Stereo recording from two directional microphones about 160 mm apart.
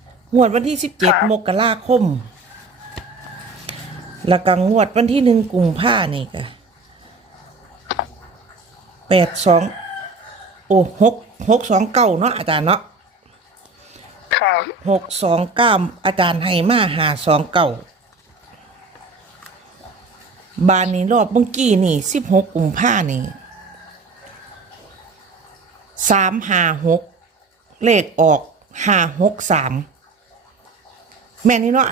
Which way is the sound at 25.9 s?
50° right (ahead or behind).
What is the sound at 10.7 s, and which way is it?
Speech, 50° right (ahead or behind).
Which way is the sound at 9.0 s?
35° right (ahead or behind).